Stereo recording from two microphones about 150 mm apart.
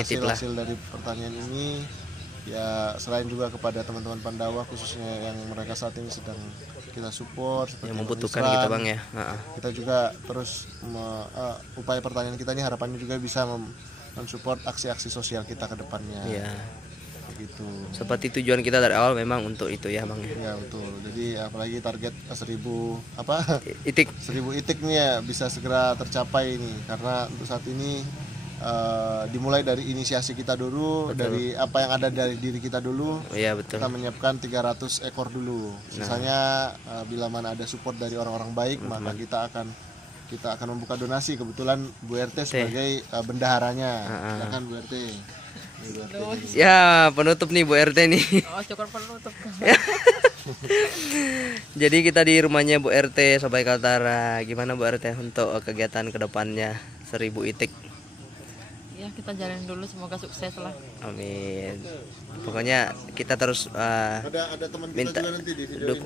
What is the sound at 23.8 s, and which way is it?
Speech, centre (ahead or behind).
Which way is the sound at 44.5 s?
25° right (ahead or behind).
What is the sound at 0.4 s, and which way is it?
Speech, 25° right (ahead or behind).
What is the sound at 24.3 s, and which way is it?
A man's voice, 20° right (ahead or behind).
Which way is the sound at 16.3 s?
5° left (ahead or behind).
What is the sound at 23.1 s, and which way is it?
Speech, 25° right (ahead or behind).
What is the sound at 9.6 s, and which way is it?
Speech, 20° right (ahead or behind).